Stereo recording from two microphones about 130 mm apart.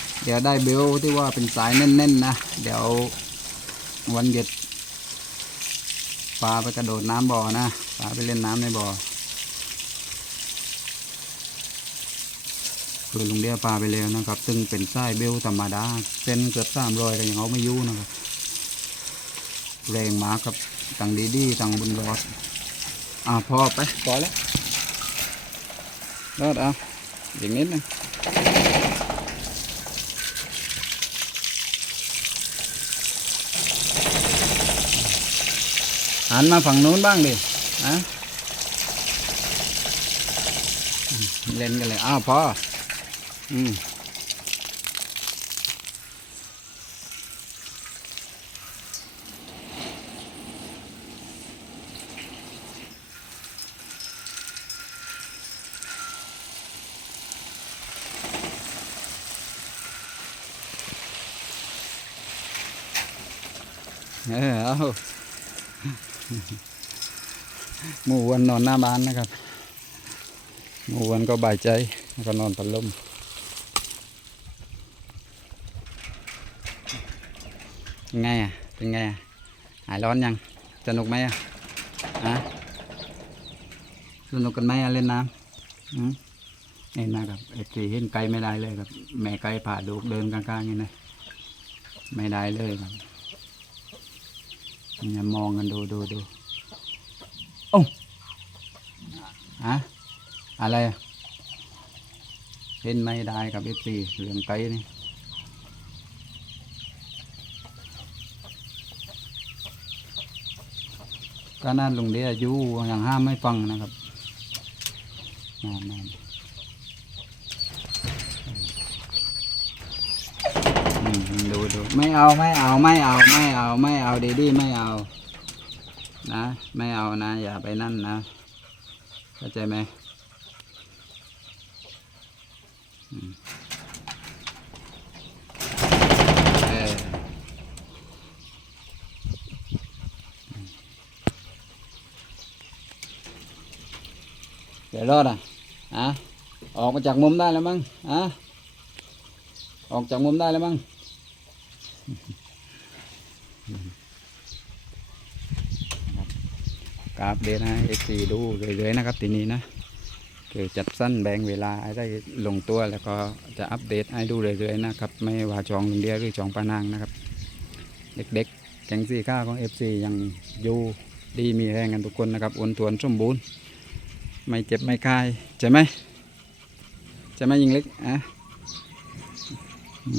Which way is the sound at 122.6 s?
15° left (ahead or behind).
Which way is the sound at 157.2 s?
10° left (ahead or behind).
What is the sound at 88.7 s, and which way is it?
Speech, centre (ahead or behind).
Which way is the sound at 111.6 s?
10° left (ahead or behind).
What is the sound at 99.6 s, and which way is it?
Chicken, 15° left (ahead or behind).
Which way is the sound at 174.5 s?
5° left (ahead or behind).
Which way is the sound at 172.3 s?
5° right (ahead or behind).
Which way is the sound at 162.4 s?
Centre (ahead or behind).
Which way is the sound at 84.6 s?
15° right (ahead or behind).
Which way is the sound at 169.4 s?
30° right (ahead or behind).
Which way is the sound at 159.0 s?
10° left (ahead or behind).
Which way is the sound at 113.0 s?
10° left (ahead or behind).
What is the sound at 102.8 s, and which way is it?
Speech, 10° left (ahead or behind).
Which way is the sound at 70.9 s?
15° right (ahead or behind).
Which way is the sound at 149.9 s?
Centre (ahead or behind).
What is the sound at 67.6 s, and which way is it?
Speech, 5° left (ahead or behind).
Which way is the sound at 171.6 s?
15° right (ahead or behind).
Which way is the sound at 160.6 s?
10° right (ahead or behind).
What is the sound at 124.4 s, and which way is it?
Speech, 35° left (ahead or behind).